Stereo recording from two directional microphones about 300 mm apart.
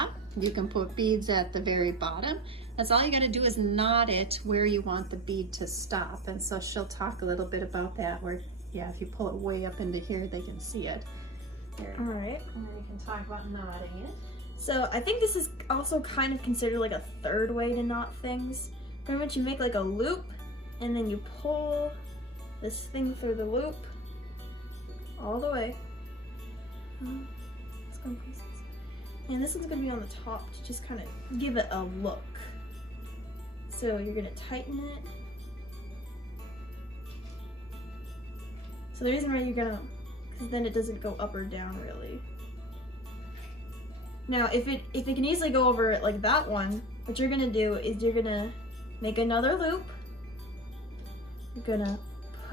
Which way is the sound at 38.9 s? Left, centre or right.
Centre.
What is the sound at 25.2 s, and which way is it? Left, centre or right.
A woman's voice, centre.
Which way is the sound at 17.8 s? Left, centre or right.
Centre.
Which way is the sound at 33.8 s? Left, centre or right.
Centre.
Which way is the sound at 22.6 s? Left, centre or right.
Centre.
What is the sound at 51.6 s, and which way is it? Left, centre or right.
A woman's voice, centre.